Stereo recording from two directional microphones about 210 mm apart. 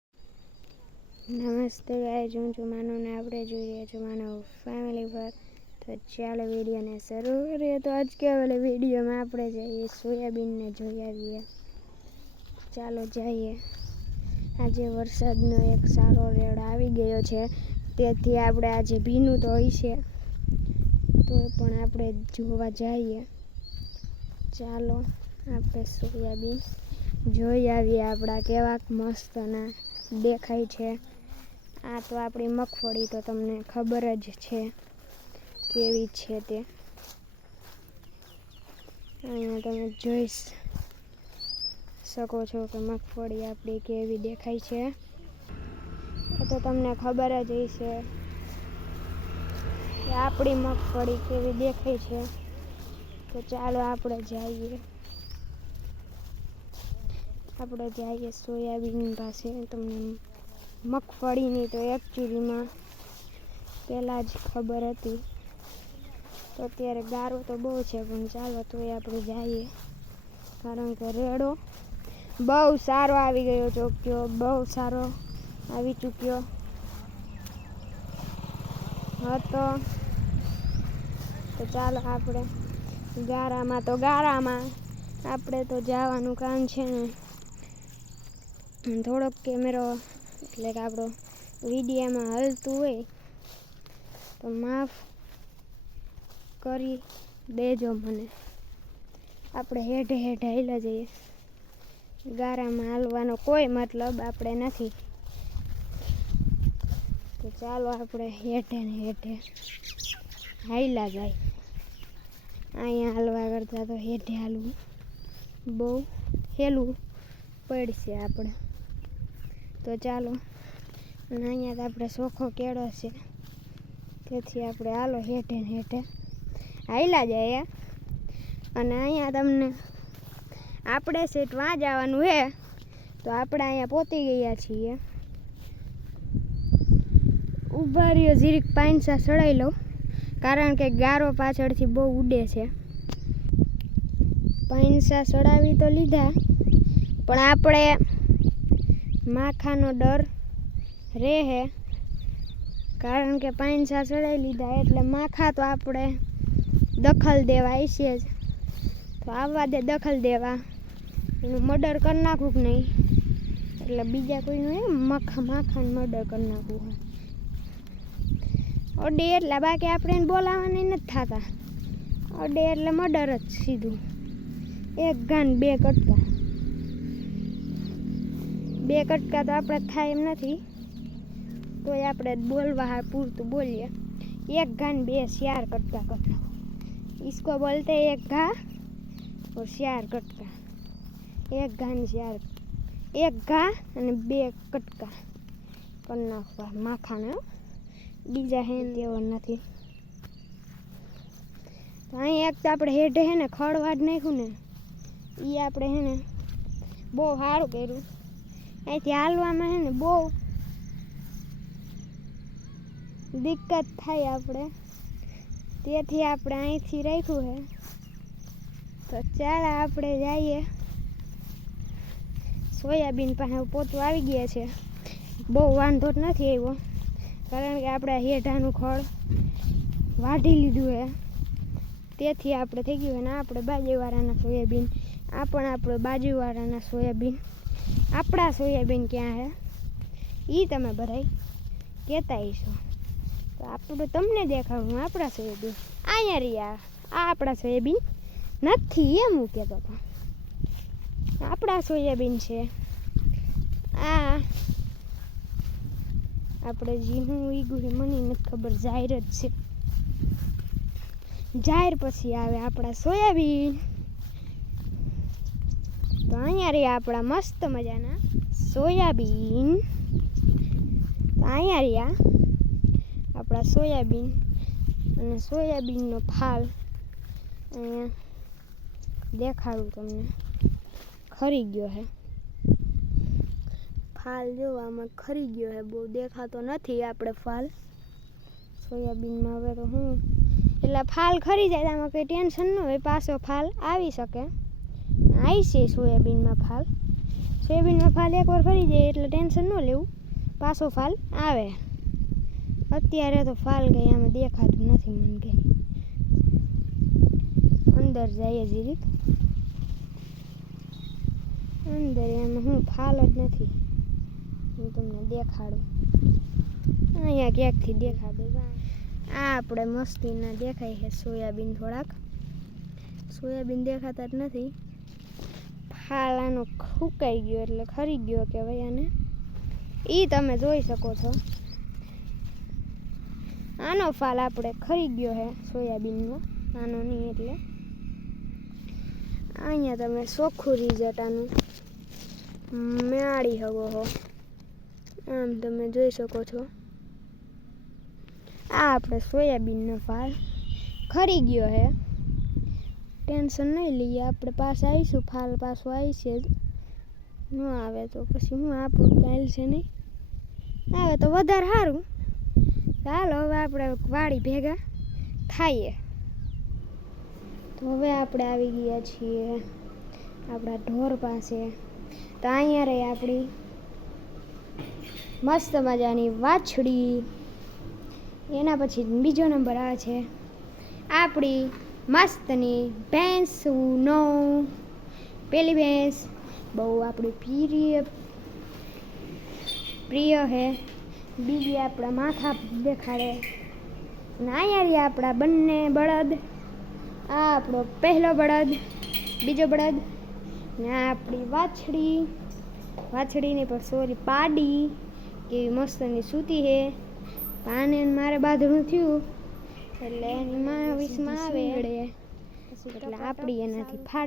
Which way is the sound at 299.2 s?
5° right (ahead or behind).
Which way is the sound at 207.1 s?
30° left (ahead or behind).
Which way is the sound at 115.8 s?
5° right (ahead or behind).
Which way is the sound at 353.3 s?
5° left (ahead or behind).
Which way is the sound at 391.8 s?
5° left (ahead or behind).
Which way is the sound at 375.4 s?
Centre (ahead or behind).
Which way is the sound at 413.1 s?
5° right (ahead or behind).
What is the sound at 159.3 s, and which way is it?
Speech, centre (ahead or behind).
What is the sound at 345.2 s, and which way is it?
Speech, 5° left (ahead or behind).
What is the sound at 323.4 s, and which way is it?
Speech, centre (ahead or behind).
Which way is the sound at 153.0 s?
10° left (ahead or behind).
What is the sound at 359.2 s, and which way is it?
Speech, 30° left (ahead or behind).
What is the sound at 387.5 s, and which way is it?
A woman's voice, 5° left (ahead or behind).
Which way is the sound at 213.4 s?
10° left (ahead or behind).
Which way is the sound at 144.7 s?
25° left (ahead or behind).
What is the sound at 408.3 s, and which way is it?
Speech, centre (ahead or behind).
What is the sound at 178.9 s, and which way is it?
Speech, 5° left (ahead or behind).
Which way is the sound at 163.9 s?
15° left (ahead or behind).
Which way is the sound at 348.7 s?
10° left (ahead or behind).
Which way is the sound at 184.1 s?
5° left (ahead or behind).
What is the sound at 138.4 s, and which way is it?
Speech, 5° right (ahead or behind).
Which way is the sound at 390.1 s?
5° right (ahead or behind).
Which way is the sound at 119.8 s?
5° left (ahead or behind).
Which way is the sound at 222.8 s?
5° left (ahead or behind).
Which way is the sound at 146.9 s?
25° left (ahead or behind).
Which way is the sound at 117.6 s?
10° right (ahead or behind).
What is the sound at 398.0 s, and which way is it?
A child's voice, 5° right (ahead or behind).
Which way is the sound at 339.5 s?
10° left (ahead or behind).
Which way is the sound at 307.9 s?
Centre (ahead or behind).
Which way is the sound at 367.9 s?
25° left (ahead or behind).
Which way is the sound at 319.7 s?
15° left (ahead or behind).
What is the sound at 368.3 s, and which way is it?
Speech, 30° left (ahead or behind).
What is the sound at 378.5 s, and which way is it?
A woman's voice, centre (ahead or behind).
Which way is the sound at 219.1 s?
5° left (ahead or behind).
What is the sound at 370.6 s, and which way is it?
A woman's voice, 15° left (ahead or behind).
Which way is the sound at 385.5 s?
Centre (ahead or behind).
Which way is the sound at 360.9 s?
20° left (ahead or behind).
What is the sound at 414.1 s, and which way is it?
Speech, 5° left (ahead or behind).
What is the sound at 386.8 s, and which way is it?
Speech, 15° right (ahead or behind).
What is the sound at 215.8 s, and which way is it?
Speech, 10° left (ahead or behind).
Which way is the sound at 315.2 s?
20° left (ahead or behind).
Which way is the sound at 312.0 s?
10° left (ahead or behind).